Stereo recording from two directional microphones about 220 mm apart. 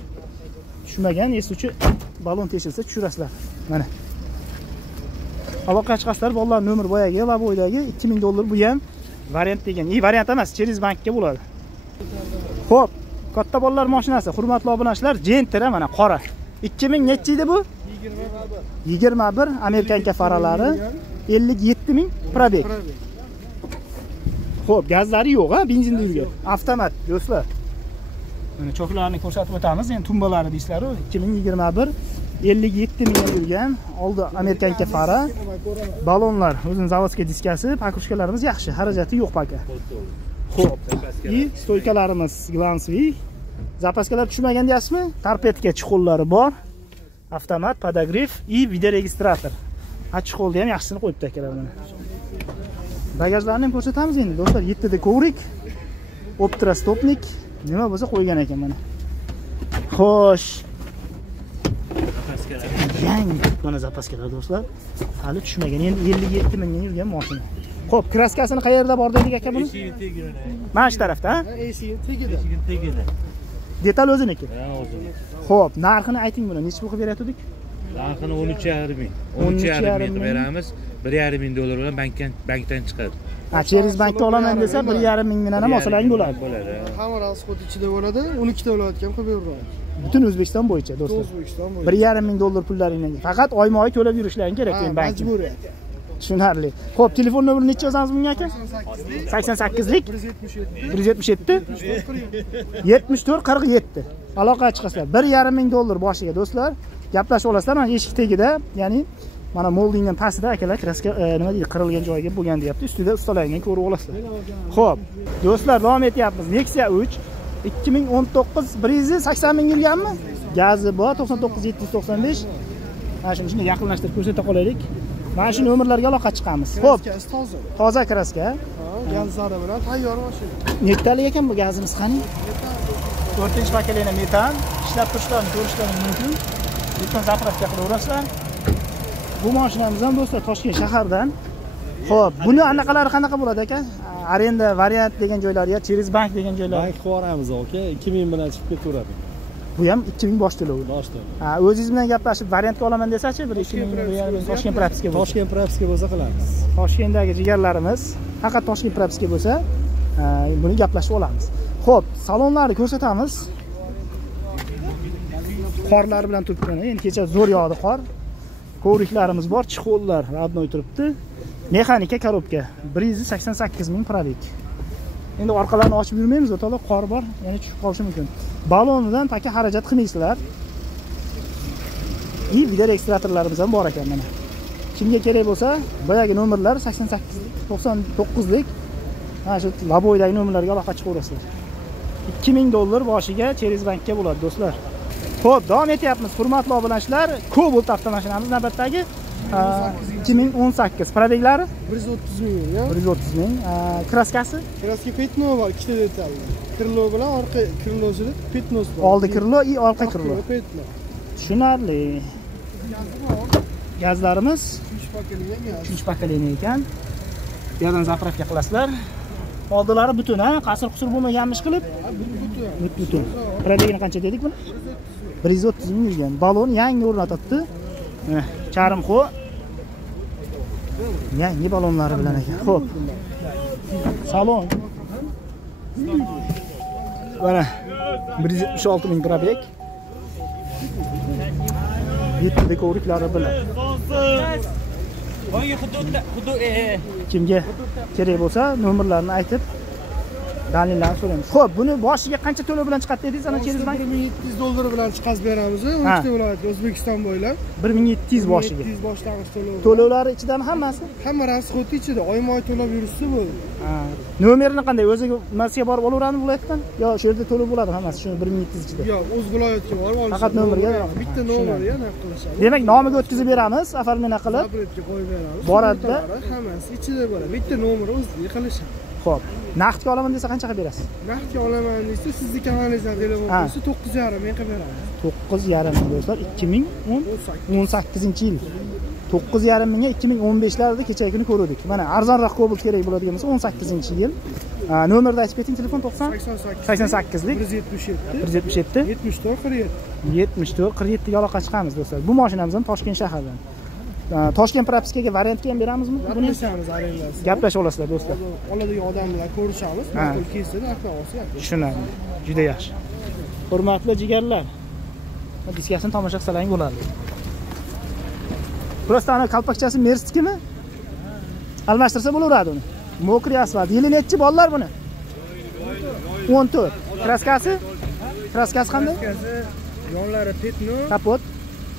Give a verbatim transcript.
Tushmagan esuvchi balon teshilsa tushirasizlar. Mana. Aloqa chiqasizlar, bolalar nomer boyagi, Laboydagi ikki ming dollar bu ham variant degan. Ey, variant emas, через bankka bo'ladi. Xo'p, katta bolalar mashinasi, hurmatli obunachilar, Gentra mana qora. ikki ming necha edi bu? yigirma bir Amerikanka faralari, ellik yetti ming probeg. Xo'p, gazlari yo'q, ha, benzinda yurgan. Avtomat, do'stlar. Mana choklarni ko'rsatib o'tamiz. Endi tumbalari deysizlar-ku, ikki ming yigirma bir ellik yetti ming yurgan. Oldi Amerikanka fara. Balonlar, o'zini zavodga diskasi, pakrushkalarimiz yaxshi, xarajati yo'q paka. Xo'p, и stoykalarimiz glansviy. Zapaskalar tushmagan deyapsizmi? Torpedka chiqollari bor. Avtomat, podogref и videoregistrator. Achchiqolda ham yaxshisini qo'yibdi akalar mana. Bagajlarni ham ko'rsatamiz endi do'stlar. yetti ta kovrik, optrastopnik, nima bo'lsa qo'ygan ekan mana. Xo'sh. Yangi mana zapaskalar do'stlar. Hali tushmagan. Endi ellik yetti mingga yurgan mashina. Xo'p, kraskasini qayerda bor dedik aka buni? Mana shu tarafda, ha? Eshigini tegida. Eshigini tegida. Detal o'ziniki. Ha, o'ziniki. Xo'p, narxini ayting buni. Necha pul qilib berayotdik? Narxini o'n uch yarim ming. o'n uch yarim ming beramiz. bir yarim ming dollar bilan bankdan bankdan chiqadi. Ha, через bankka olaman desa bir yarim ming bilan ham olsalang bo'ladi. Bo'ladi. Hamma rasxod ichida bo'ladi. o'n ikkita viloyatga qilib beraman. Butun O'zbekiston bo'yicha do'stlar. O'zbekiston bo'yicha. bir yarim ming dollar pullaringni faqat oyma-oy to'lab yurishlaring kerak endi bankka. Majburiyat. Tushunarli. Xo'p, telefon nomerini necha yozamiz bunga aka? sakson sakkizlik bir yuz yetmish yetti yetmish to'rt qirq yetti. Aloqa chiqasizlar. bir yarim ming dollar boshiga do'stlar. Gaplashib olasizlar. Mana eshik tagida, ya'ni mana moldingdan pastida akalar kraska nima deydi, qirilgan joyiga bo'lgan deyapti. Ustida ustalaringdan ko'rib olasizlar. Xo'p, do'stlar, davom etyapmiz. Nexia uch ikki ming o'n to'qqiz bir yuz sakson ming yurganmi? Gazi bor to'qson to'qqiz yetti yuz to'qson besh. Mana shuni shunday yaqinlashtirib ko'rsata qolaylik. Mana shu nomerlarga aloqa chiqamiz. Xo'p, toza. Toza kraska. Gazlari bilan tayyor mashina. Nechtalik ekan bu gazimiz qani? to'rtinchi pokoleniya metan. Ishlab turishlarini ko'rishlaring mumkin. Metan zapravka qilaverasizlar. Bu mashinamiz ham do'stlar Toshkent shahardan. Xo'p, buni anaqalari qanaqa bo'ladi aka? Arenda variant degan joylari yo через bank degan joylari. Bank qilamiz aka, ikki ming bilan chiqib ketaveradi. Bu ham ikki ming bosh to'lov. Bosh to'lov. Ha, o'zingiz bilan gaplashib variantga olaman desachi, bir ikki ming Toshkent propiska bo'lsa. Toshkent propiska bo'lsa qilamiz. Toshkentdagi jigarlarimiz faqat Toshkent propiska bo'lsa, buni gaplashib olamiz. Xo'p, salonlarni ko'rsatamiz. Qorlar bilan to'kkan. Endi kecha zo'r yog'di qor. Ko'riklarimiz bor, chexollar radnoy turibdi. Mexanika korobka bir yuz sakson sakkiz ming probeg. Endi orqalarini ochib yurmaymiz, o'to'liq qor bor, ya'ni tushib qolishi mumkin. Balonidan taka xarajat qilmaysizlar. И bider ekstratorlarimiz ham bor ekan mana. Kimga kerak bo'lsa, boyagi nomerlar sakson sakkiz to'qson to'qqiz lik mana shu laboydagi nomerlarga aloqa chiqaverasizlar. ikki ming dollar boshiga Cheris bankka bo'ladi do'stlar. Xo'p, davom etyapmiz. Hurmatli obunachilar, Cobalt avtomashinamiz navbatdagi ikki ming o'n sakkiz probeglari bir yuz o'ttiz ming ya. bir yuz o'ttiz ming. Kraskasi? Kraska petno bor, ikkita detalli. Krilo bilan orqa krilosida petnosi bor. Oldi krilo и orqa krilo. Petno. Tushunarli. Gazlarimiz uchinchi pokoleniya ekan. Bu yerdan zapravka qilasizlar. Oldilari butun, ha, qasr qusur bo'lmaganmish qilib. Butun. Probegini qancha dedik buni? bir yuz o'ttiz ming yurgan. Balon yangi o'rnatildi. Mana charimxo. Yangi balonlari bilan ekan. Xo'p. Salon. Mana bir yuz yetmish olti ming probeg. yetti ko'riklari bilan. Kimga kerak bo'lsa, nomerlarini aytib, dalillarni so'raymiz. Xo'p, buni boshiga qancha to'lov bilan chiqadi dedingiz, ana Cheris bank? bir ming yetti yuz dollar bilan chiqazib beramiz. o'n ikkita viloyatda O'zbekiston bo'ylab. bir ming yetti yuz boshiga. yetti yuz boshlang'ich to'lov. To'lovlari ichidami hammasi? Hamma rasxoti ichida, oyma-oy to'lab yurishsa bo'ldi. Ha. Nomerini qanday? O'ziga nimasiga borib olaveradimi viloyatdan? Yo, shu yerda to'lov bo'ladi hammasi, shu bir ming yetti yuz ichida. Yo'q, o'z viloyatga borib olish. Faqat nomerga, bitta nomerga naq qilishadi. Demak, nomiga o'tkazib beramiz, afarmena qilib. Zapravka qo'yib beramiz. Boradi-da, hammasi ichida bo'ladi. Bitta nomer o'ziga qilishadi. Xo'p, naqdga olaman desa qancha qilib berasiz? Naqdga olaman desa, sizning kanalingizdan telefon qilsa to'qqiz yarim ming qilib beramiz. to'qqiz yarim ming do'stlar, ikki ming o'n sakkizinchi yil. to'qqiz yarim mingga ikki ming o'n beshlarda kechagi kuni ko'rdik. Mana arzonroq Cobalt kerak bo'ladigan bo'lsa o'n sakkizinchi yil. Nomerni aytib keting, telefon to'qson sakson sakkiz lik bir yuz yetmish yetti bir yuz yetmish yetti yetmish to'rt qirq yetti yetmish to'rt qirq yetti ga aloqa chiqamiz do'stlar. Bu mashinamiz ham Toshkent shahridan. Toshkent propiskaga variantga ham beramizmi? Buni gaplashamiz, arendasi. Gaplashib olasizlar do'stlar. Oladigan odam bilan ko'rishamiz, ma'qul kelsa narxni olsa. Tushunarli. Juda yaxshi. Hurmatli jigarlar, diskasini tomosha qilsalaring bo'ladi. Prosta ana kalpakchasi Merskimi? Almashtirsa bo'laveradi uni. Mokri asfalt. Yili nechi bolalar buni? o'n to'rt. Kraskasi? Kraskasi qanday? Yonlari petno. Kapot.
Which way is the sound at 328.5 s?
20° left (ahead or behind).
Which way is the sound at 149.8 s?
15° left (ahead or behind).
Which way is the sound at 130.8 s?
25° left (ahead or behind).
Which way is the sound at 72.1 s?
25° left (ahead or behind).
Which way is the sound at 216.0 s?
10° left (ahead or behind).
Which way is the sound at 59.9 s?
5° left (ahead or behind).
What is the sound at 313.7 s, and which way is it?
Speech, 25° left (ahead or behind).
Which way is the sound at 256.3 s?
45° left (ahead or behind).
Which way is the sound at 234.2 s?
25° left (ahead or behind).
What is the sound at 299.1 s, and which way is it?
Speech, 40° left (ahead or behind).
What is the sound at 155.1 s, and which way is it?
Speech, 35° right (ahead or behind).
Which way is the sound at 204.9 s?
30° right (ahead or behind).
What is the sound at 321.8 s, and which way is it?
Speech, 20° left (ahead or behind).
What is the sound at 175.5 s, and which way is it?
Speech, 10° left (ahead or behind).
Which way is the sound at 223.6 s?
30° left (ahead or behind).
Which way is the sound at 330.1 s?
45° left (ahead or behind).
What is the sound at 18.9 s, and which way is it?
Speech, 15° left (ahead or behind).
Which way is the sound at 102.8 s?
10° left (ahead or behind).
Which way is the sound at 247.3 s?
10° left (ahead or behind).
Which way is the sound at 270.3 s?
15° left (ahead or behind).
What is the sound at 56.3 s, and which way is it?
Speech, 10° left (ahead or behind).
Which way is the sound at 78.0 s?
40° left (ahead or behind).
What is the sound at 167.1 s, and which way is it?
Speech, 25° left (ahead or behind).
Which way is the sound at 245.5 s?
30° right (ahead or behind).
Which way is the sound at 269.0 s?
55° left (ahead or behind).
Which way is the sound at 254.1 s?
20° left (ahead or behind).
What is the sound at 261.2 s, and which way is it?
Speech, 40° left (ahead or behind).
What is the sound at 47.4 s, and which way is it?
Speech, 10° left (ahead or behind).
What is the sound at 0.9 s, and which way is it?
Speech, 25° left (ahead or behind).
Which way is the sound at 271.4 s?
55° left (ahead or behind).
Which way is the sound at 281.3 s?
55° left (ahead or behind).